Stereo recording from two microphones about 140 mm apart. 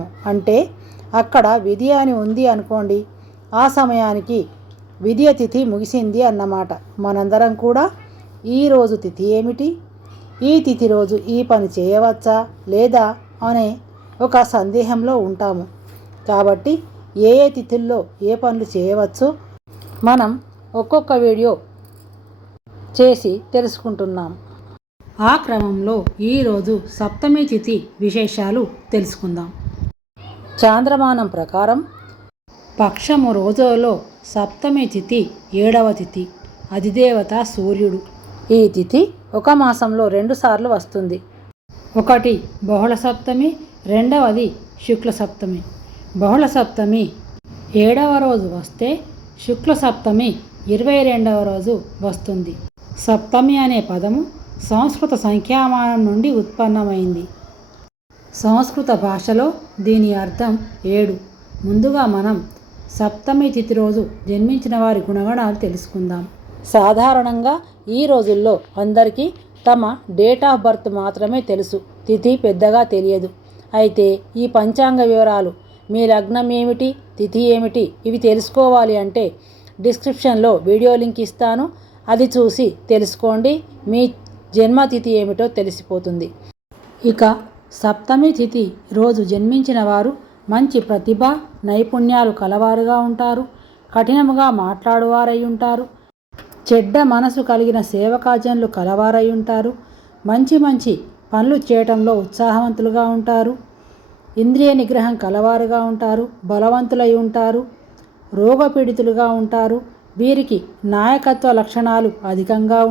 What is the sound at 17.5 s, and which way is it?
A woman's voice, 55° right (ahead or behind).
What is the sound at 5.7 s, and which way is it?
A woman's voice, 50° right (ahead or behind).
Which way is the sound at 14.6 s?
55° right (ahead or behind).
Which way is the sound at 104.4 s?
40° right (ahead or behind).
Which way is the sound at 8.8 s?
55° right (ahead or behind).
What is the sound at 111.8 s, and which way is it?
A woman's voice, 45° right (ahead or behind).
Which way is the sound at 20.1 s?
25° right (ahead or behind).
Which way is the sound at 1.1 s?
50° right (ahead or behind).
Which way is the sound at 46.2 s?
15° right (ahead or behind).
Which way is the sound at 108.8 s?
35° right (ahead or behind).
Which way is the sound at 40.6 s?
50° right (ahead or behind).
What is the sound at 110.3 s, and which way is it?
A woman's voice, 45° right (ahead or behind).